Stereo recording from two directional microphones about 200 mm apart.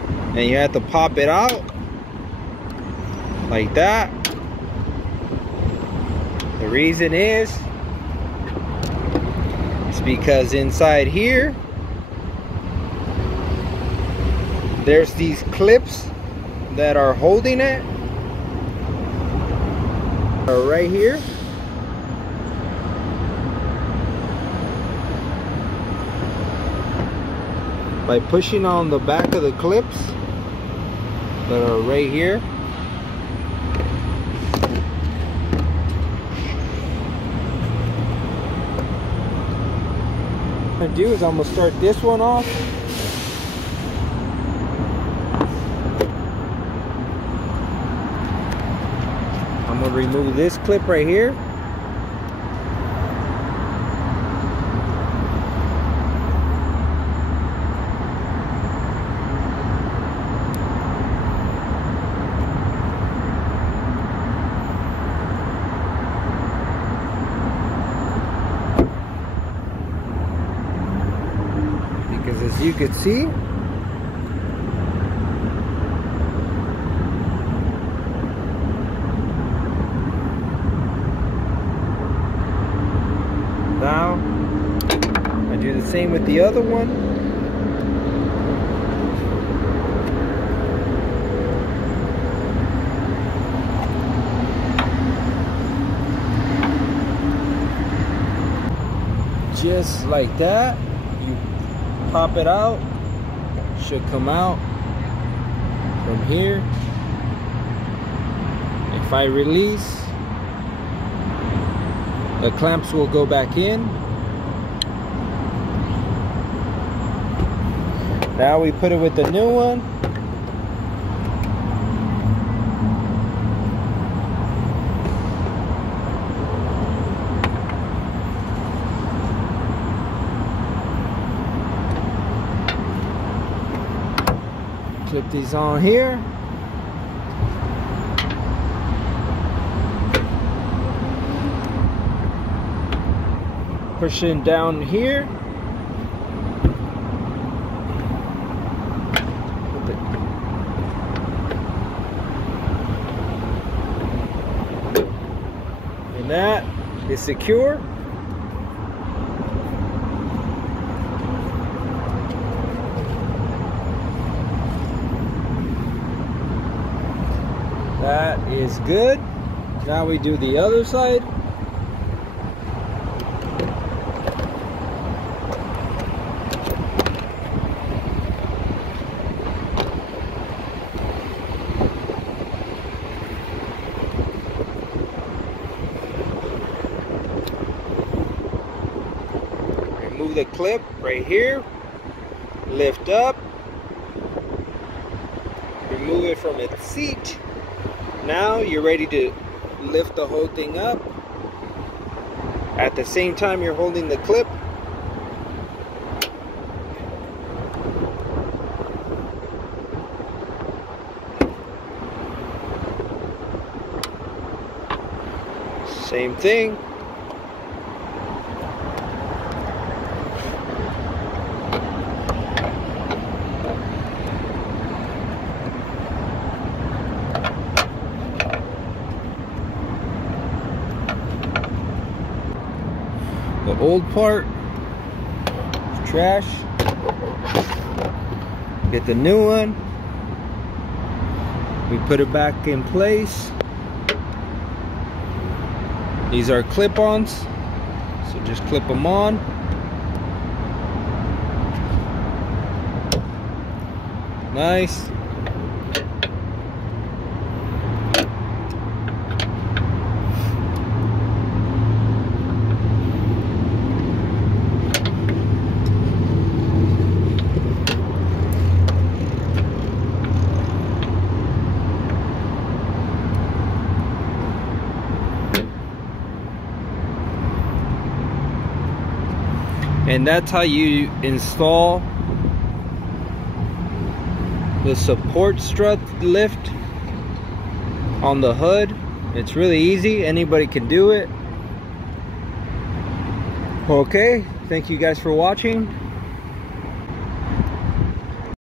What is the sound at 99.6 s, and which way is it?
Speech, 20° right (ahead or behind).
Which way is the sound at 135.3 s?
15° right (ahead or behind).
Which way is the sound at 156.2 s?
15° right (ahead or behind).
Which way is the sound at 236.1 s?
15° left (ahead or behind).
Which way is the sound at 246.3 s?
Centre (ahead or behind).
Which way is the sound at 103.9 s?
20° right (ahead or behind).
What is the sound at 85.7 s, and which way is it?
Speech, 10° left (ahead or behind).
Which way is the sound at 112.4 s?
20° right (ahead or behind).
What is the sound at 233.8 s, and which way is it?
Speech, 5° left (ahead or behind).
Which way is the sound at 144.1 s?
5° right (ahead or behind).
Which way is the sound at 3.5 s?
Centre (ahead or behind).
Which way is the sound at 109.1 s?
25° right (ahead or behind).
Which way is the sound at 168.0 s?
15° right (ahead or behind).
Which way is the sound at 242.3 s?
15° right (ahead or behind).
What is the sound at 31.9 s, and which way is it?
Speech, 5° right (ahead or behind).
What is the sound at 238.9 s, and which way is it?
Speech, 15° left (ahead or behind).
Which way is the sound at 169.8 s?
15° right (ahead or behind).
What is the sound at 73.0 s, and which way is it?
Speech, 10° right (ahead or behind).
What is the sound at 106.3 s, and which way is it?
Speech, 20° right (ahead or behind).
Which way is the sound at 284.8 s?
5° right (ahead or behind).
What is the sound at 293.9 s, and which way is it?
Speech, 15° left (ahead or behind).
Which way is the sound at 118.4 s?
15° right (ahead or behind).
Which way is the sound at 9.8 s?
Centre (ahead or behind).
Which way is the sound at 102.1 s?
10° right (ahead or behind).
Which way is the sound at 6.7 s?
10° left (ahead or behind).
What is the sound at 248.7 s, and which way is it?
Speech, centre (ahead or behind).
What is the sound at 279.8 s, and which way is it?
Speech, 5° left (ahead or behind).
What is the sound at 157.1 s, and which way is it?
Speech, 10° right (ahead or behind).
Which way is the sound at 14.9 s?
5° left (ahead or behind).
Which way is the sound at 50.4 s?
15° right (ahead or behind).